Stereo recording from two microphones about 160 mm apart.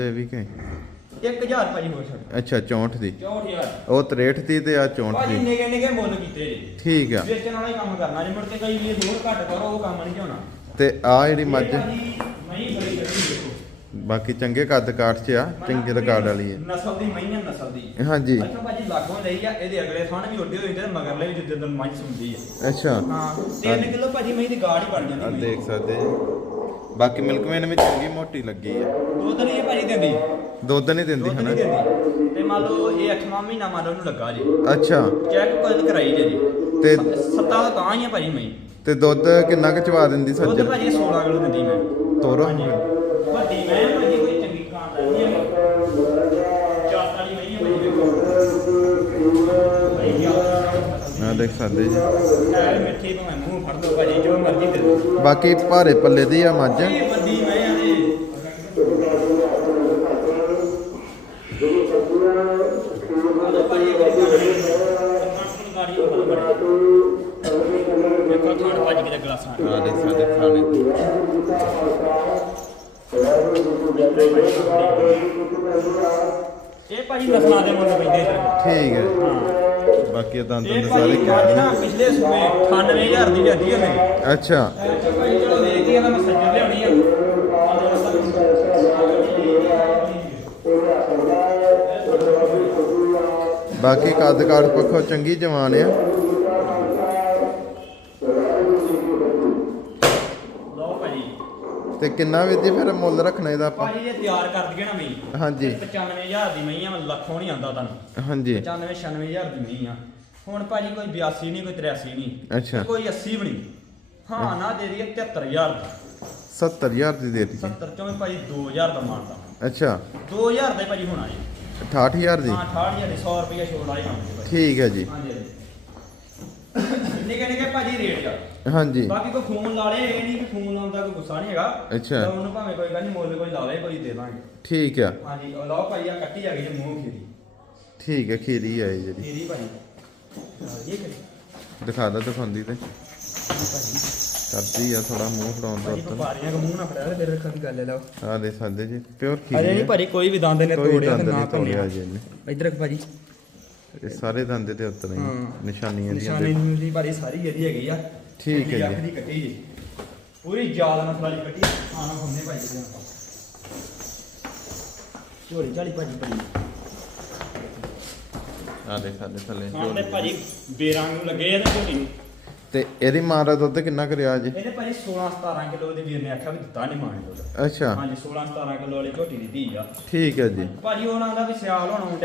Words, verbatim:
ਵੀ ਕਿ ਇੱਕ ਹਜ਼ਾਰ ਭਾਜੀ ਹੋ ਸਕਦਾ। ਅੱਛਾ ਚੌਂਹਠ ਦੀ ਚੌਂਹਠ ਹਜ਼ਾਰ ਉਹ ਤਰੇਹਠ ਦੀ ਤੇ ਆ ਚੌਂਹਠ ਦੀ। ਭਾਜੀ ਨਿਗੇ ਨਿਗੇ ਮੁੱਲ ਕੀਤੇ ਜੀ। ਠੀਕ ਆ ਵੇਚਣ ਵਾਲਾ ਹੀ ਕੰਮ ਕਰਨਾ ਜੇ ਮੁੜ ਕੇ ਕਈ ਵੀ ਹੋਰ ਘੱਟ ਕਰੋ ਉਹ ਕੰਮ ਨਹੀਂ ਹੋਣਾ। ਤੇ ਆ ਜਿਹੜੀ ਮੱਝ ਮਹੀਂ ਬੜੀ ਚੰਗੀ ਦੇਖੋ ਬਾਕੀ ਚੰਗੇ ਕੱਦ ਕਾਠ ਚ ਆ ਚੰਗੇ ਰਿਕਾਰਡ ਵਾਲੀ ਹੈ ਨਸਲ ਦੀ ਮਹੀਂ ਹੈ ਨਸਲ ਦੀ। ਹਾਂਜੀ ਅੱਛਾ ਭਾਜੀ ਲਾਗੋਂ ਲਈ ਆ ਇਹਦੇ ਅਗਲੇ ਥਣ ਵੀ ਉੱਡੇ ਹੋਏ ਤੇ ਮਗਰਲੇ ਵੀ ਜਿੱਦਾਂ ਮੱਝ ਹੁੰਦੀ ਹੈ। ਅੱਛਾ ਹਾਂ ਤਿੰਨ ਕਿਲੋ ਭਾਜੀ ਮਹੀਂ ਦੀ ਗਾੜ ਹੀ ਬਣ ਜਾਂਦੀ ਹੈ। ਦੇਖ ਸਕਦੇ ਜੀ ਬਾਕੀ ਮਿਲਕ ਵੇਨ ਵਿੱਚ ਚੰਗੀ ਮੋਟੀ ਲੱਗੀ ਆ। ਦੁੱਧ ਨਹੀਂ ਭਾਜੀ ਦਿੰਦੀ ਦੁੱਧ ਨਹੀਂ ਦਿੰਦੀ ਹਨਾ ਤੇ ਮੰਨ ਲਓ ਇਹ ਅੱਠਵਾਂ ਮਹੀਨਾ ਮੰਨ ਲਓ ਉਹਨੂੰ ਲੱਗਾ ਜੀ। ਅੱਛਾ ਚੈੱਕ ਕੱਲ ਕਰਾਈ ਜੀ ਤੇ ਸੱਤਾਂ ਦਾ ਤਾਂ ਹੀ ਆ ਭਾਜੀ ਮਹੀਂ। ਤੇ ਦੁੱਧ ਕਿੰਨਾ ਕੁ ਚਵਾ ਦਿੰਦੀ ਸੱਜਣ? ਦੁੱਧ ਭਾਜੀ ਸੋਲਾਂ ਕਿਲੋ ਦਿੰਦੀ ਮੈਂ ਤੋਰੋ ਵੱਡੀ ਮੈਂ ਭਾਜੀ ਕੋਈ ਚੰਗੀ ਕਾਂਡ ਨਹੀਂ ਹੈ ਚਾਰ ਵਾਲੀ ਨਹੀਂ ਹੈ ਭਾਜੀ ਦੇਖੋ ਆ ਦੇਖ ਸਕਦੇ ਜੀ ਐ ਮਿੱਠੀ ਭਾਵੇਂ ਮੂੰਹ ਫੜ ਲਓ ਭਾਜੀ ਜੋ ਮਰਜ਼ੀ ਦੇ ਦਿਓ। ਬਾਕੀ ਭਾਰੇ ਪੱਲੇ ਦੀ ਆ ਮੱਝ ਵੱਡੀ ਮੈਂ ਆ ਦੇ ਆਜਾ ਭਾਜੀ ਦੇਖੋ ਥਾਣ ਭੱਜ ਕੇ ਗਲਾਸਾਂ ਆ ਦੇਖ ਸਕਦੇ ਖਾਣੇ ਇਹ ਭਾਜੀ ਨਸਲਾਂ ਦੇ ਮੁੱਲ ਪੈਂਦੇ ਠੀਕ ਹੈ। ਹਾਂ ਬਾਕੀ ਇਹ ਦੰਦ ਦੰਦ ਸਾਰੇ ਕਹਿ ਨਾ ਪਿਛਲੇ ਸੂਏ ਅਠਾਨਵੇਂ ਹਜ਼ਾਰ ਦੀ ਲਿਆਦੀ ਉਹਨੇ। ਅੱਛਾ ਭਾਈ ਚਲੋ ਦੇਖ ਕੇ ਮੈਂ ਸੱਜਣ ਲਿਆਉਣੀ ਆ ਬਾਕੀ ਕੱਦ ਕਾਠ ਪੱਖੋਂ ਚੰਗੀ ਜਵਾਨ ਆ। ਤੇ ਕਿੰਨਾ ਵੀਰ ਜੀ ਫਿਰ ਮੁੱਲ ਰੱਖਣਾ ਇਹਦਾ ਆਪਾਂ? ਭਾਜੀ ਜੇ ਤਿਆਰ ਕਰ ਦਈਏ ਨਾ ਮਈ ਹਾਂਜੀ ਪਚਾਨਵੇਂ ਹਜ਼ਾਰ ਦੀ ਮਈ ਆ ਲੱਖੋਂ ਨਹੀਂ ਆਉਂਦਾ ਤੁਹਾਨੂੰ। ਹਾਂਜੀ ਪਚਾਨਵੇਂ ਛਿਆਨਵੇਂ ਹਜ਼ਾਰ ਦੀ ਮਈ ਆ ਹੁਣ ਭਾਜੀ ਕੋਈ ਬਿਆਸੀ ਨਹੀਂ ਕੋਈ ਤਰਿਆਸੀ ਨਹੀਂ। ਅੱਛਾ ਕੋਈ ਅੱਸੀ ਵੀ ਨਹੀਂ ਹਾਂ ਨਾ ਦੇ ਦਈਏ ਤਿਹੱਤਰ ਹਜ਼ਾਰ ਦਾ ਸੱਤਰ ਹਜ਼ਾਰ ਦੀ ਦੇ ਦਈਏ ਸੱਤਰ ਚੋਂ ਭਾਜੀ ਦੋ ਹਜ਼ਾਰ ਦਾ ਮਾਰਦਾ। ਅੱਛਾ ਦੋ ਹਜ਼ਾਰ ਦੇ ਭਾਜੀ ਹੋਣਾ ਜੀ ਅਠਾਹਠ ਹਜ਼ਾਰ ਦੀ। ਹਾਂ ਅਠਾਹਠ ਹਜ਼ਾਰ ਦੀ ਸੌ ਰੁਪਏ ਛੋੜ ਵਾਲੇ ਕੰਮ ਠੀਕ ਹੈ ਜੀ। ਹਾਂਜੀ ਨਿੱਕੇ ਨਿੱਕੇ ਭਾਜੀ ਰੇਟ ਆ। ਹਾਂਜੀ ਬਾਕੀ ਕੋਈ ਫੋਨ ਲਾ ਲੇ ਇਹ ਨਹੀਂ ਕਿ ਫੋਨ ਲਾਉਂਦਾ ਕੋਈ ਗੁੱਸਾ ਨਹੀਂ ਹੈਗਾ। ਅੱਛਾ ਉਹਨੂੰ ਭਾਵੇਂ ਕੋਈ ਗੱਲ ਨਹੀਂ ਮੁੱਲ ਕੋਈ ਲਾ ਲੇ ਕੋਈ ਦੇ ਦਾਂਗੇ। ਠੀਕ ਆ ਹਾਂਜੀ ਲਓ ਭਾਈ ਆ ਕੱਟੀ ਆ ਗਈ ਜੇ ਮੂੰਹ ਖੀਰੀ ਠੀਕ ਹੈ ਖੀਰੀ ਆ ਜਿਹੜੀ ਖੀਰੀ ਭਾਜੀ ਇਹ ਕਰੀ ਦਿਖਾ ਦਾ ਦਿਖਾਉਂਦੀ ਤੇ ਭਾਜੀ ਕਰਦੀ ਆ ਥੋੜਾ ਮੂੰਹ ਫੜਾਉਣ ਦਾ ਉੱਤੇ ਬਾਰੀਆਂ ਮੂੰਹ ਨਾ ਫੜਿਆ ਤੇਰੇ ਰੱਖਣ ਦੀ ਗੱਲ ਹੈ। ਲਓ ਆ ਦੇ ਸਕਦੇ ਜੀ ਪਿਓਰ ਖੀਰੀ ਅਜੇ ਨਹੀਂ ਭਾਜੀ ਕੋਈ ਵੀ ਦੰਦ ਨੇ ਤੋੜਿਆ ਤੇ ਨਾ ਤੋੜਿਆ ਜੀ ਇੱਧਰ ਭਾਜੀ ਇਹ ਸਾਰੇ ਦੰਦ ਦੇ ਉੱਤੇ ਨਿਸ਼ਾਨੀਆਂ ਦੀਆਂ ਨਿਸ਼ਾਨੀ ਦੀ ਭਾਰੀ ਸਾਰੀ ਇਹਦੀ ਹੈਗੀ ਆ। ਠੀਕ ਹੈ ਜੀ ਕੱਟੀ ਜੀ ਪੂਰੀ ਜਾਲ ਨਾਲ ਫਲਾਜੀ ਕੱਟੀ ਆਣਾ ਹੁੰਨੇ ਭਾਈ ਜੀ ਆਪਾਂ ਝੋਲੀ ਝਾਲੀ ਭਾਜੀ ਭਾਜੀ ਆ ਦੇ ਸਾਡੇ ਥੱਲੇ ਸਾਹਮਣੇ ਭਾਜੀ ਬੇਰੰਗ ਨੂੰ ਲੱਗੇ ਆ ਤੇ ਝੋਲੀ ਨੂੰ। ਤੇ ਇਹਦੀ ਮਾਂ ਦਾ ਦੁੱਧ ਕਿੰਨਾ ਕਰਿਆ ਜੀ? ਇਹਨੇ ਭਾਜੀ ਸੋਲਾਂ ਸਤਾਰਾਂ ਕਿਲੋ ਦੇ ਵੀਰ ਨੇ ਆਖਿਆ ਵੀ ਦਿੱਤਾ ਨਹੀਂ ਮਾਂ ਨੇ ਦੁੱਧ। ਅੱਛਾ ਹਾਂਜੀ ਸੋਲਾਂ ਸਤਾਰਾਂ ਕਿਲੋ ਵਾਲੀ ਝੋਟੀ ਦੀ ਧੀ ਆ। ਠੀਕ ਹੈ ਜੀ ਭਾਜੀ ਉਹਨਾਂ ਦਾ ਵੀ ਸਿਆਲ ਹੋਣਾ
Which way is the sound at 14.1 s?
20° left (ahead or behind).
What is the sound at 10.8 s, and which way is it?
A man's voice, 25° left (ahead or behind).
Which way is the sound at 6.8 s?
20° left (ahead or behind).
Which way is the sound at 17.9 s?
20° left (ahead or behind).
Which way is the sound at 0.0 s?
15° left (ahead or behind).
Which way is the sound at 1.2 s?
5° left (ahead or behind).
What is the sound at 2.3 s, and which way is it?
A man's voice, 20° left (ahead or behind).